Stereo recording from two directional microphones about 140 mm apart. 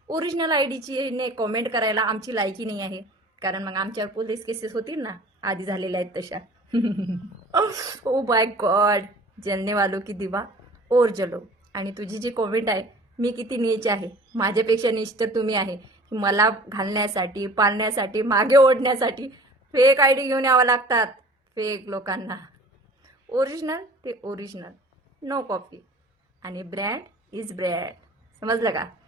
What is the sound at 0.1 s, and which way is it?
Speech, 30° right (ahead or behind).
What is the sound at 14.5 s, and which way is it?
A woman's voice, 25° right (ahead or behind).